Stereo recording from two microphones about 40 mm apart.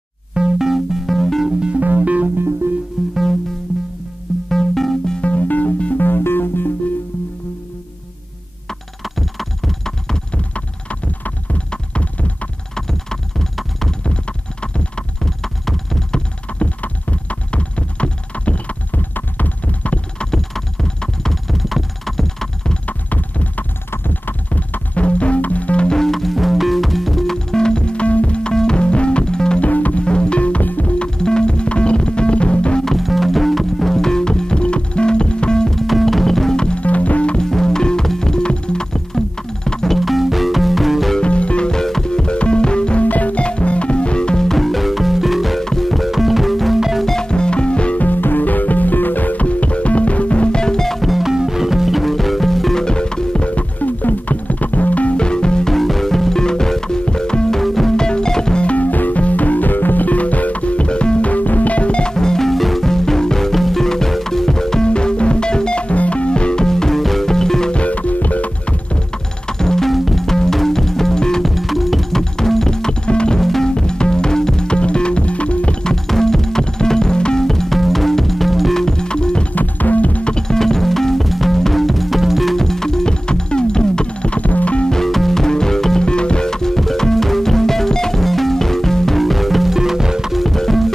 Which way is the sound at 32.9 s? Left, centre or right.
Centre.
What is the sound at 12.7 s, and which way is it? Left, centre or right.
Throbbing, centre.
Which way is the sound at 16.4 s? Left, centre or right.
Left.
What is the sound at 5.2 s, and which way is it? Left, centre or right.
Music, left.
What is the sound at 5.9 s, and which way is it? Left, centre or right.
Music, left.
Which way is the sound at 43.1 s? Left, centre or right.
Left.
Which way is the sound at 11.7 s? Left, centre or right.
Left.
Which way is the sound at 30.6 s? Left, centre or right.
Left.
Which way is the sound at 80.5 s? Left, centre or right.
Centre.